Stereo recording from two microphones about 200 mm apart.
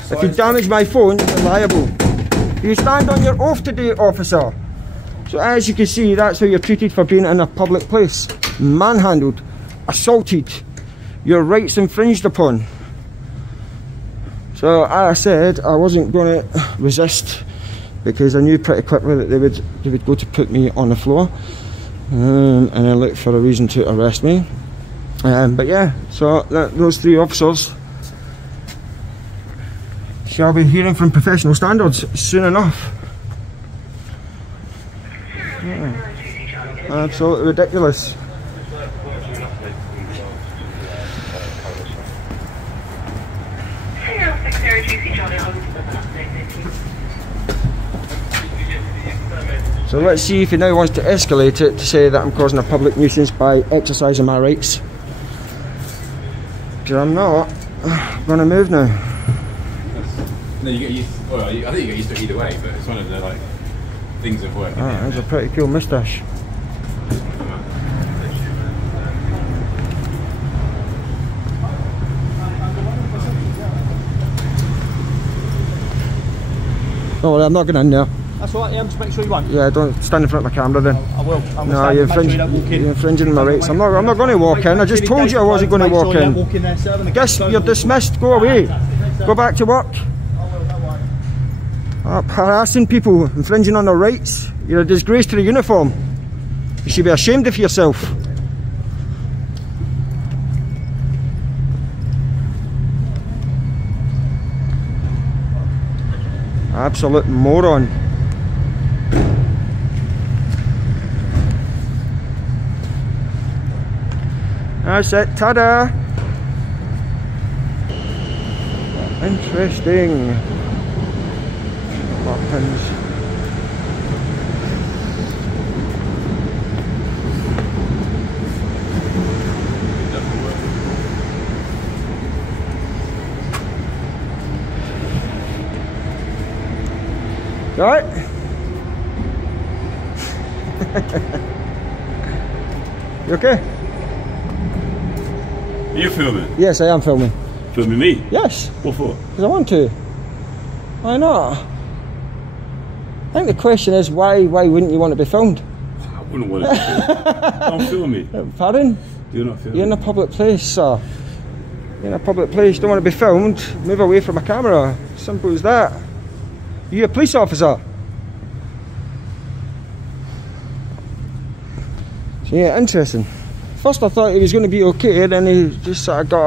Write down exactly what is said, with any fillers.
So if you damage my phone, you're liable. You stand on your oath today, officer. So as you can see, that's how you're treated for being in a public place. Manhandled, assaulted, your rights infringed upon. So as I said, I wasn't going to resist, because I knew pretty quickly that they would they would go to put me on the floor, um, and then look for a reason to arrest me. Um, but yeah, so that, those three officers shall be hearing from professional standards soon enough. Yeah. Absolutely ridiculous. So let's see if he now wants to escalate it to say that I'm causing a public nuisance by exercising my rights. Because I'm not. I'm going to move now. No, you get used. Well, I think you get used to it either way, but it's one of the like things of work. Ah, that's a pretty cool moustache. Oh, well, I'm not going in there. That's all right, yeah, just make sure you won't. Yeah, don't stand in front of my camera then. I will. I'm no, you're, infring sure you you're infringing my rights. I'm not, I'm not going to walk in. I just told you I wasn't going to walk in. Walk in there, sir, Guess you're dismissed. Go away. Go back to work. Uh, harassing people, infringing on their rights. You're a disgrace to the uniform. You should be ashamed of yourself. Absolute moron. That's it, ta-da! Interesting. Buttons. Right? You okay? Are you filming? Yes, I am filming. Filming me? Yes. What for? Because I want to. Why not? I think the question is, why why wouldn't you want to be filmed? I wouldn't want to be filmed. Don't film me. Pardon? You're not filming. You're in a public place, sir. You're in a public place, don't want to be filmed, move away from a camera. Simple as that. Are you a police officer? So yeah, interesting. First I thought he was going to be okay, then he just sort of got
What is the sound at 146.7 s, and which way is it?
Speech, 20° right (ahead or behind).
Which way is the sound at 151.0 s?
30° right (ahead or behind).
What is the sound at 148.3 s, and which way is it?
Speech, 30° right (ahead or behind).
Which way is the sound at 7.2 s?
20° right (ahead or behind).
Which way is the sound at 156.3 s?
10° right (ahead or behind).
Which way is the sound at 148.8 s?
10° right (ahead or behind).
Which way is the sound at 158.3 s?
35° right (ahead or behind).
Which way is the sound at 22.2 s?
30° right (ahead or behind).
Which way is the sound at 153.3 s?
30° right (ahead or behind).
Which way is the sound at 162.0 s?
5° right (ahead or behind).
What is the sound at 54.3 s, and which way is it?
Speech, 45° right (ahead or behind).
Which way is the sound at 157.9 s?
10° right (ahead or behind).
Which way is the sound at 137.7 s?
10° left (ahead or behind).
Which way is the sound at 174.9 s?
20° right (ahead or behind).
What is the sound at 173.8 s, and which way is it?
Speech, 25° right (ahead or behind).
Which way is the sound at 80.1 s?
Centre (ahead or behind).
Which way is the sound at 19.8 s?
30° right (ahead or behind).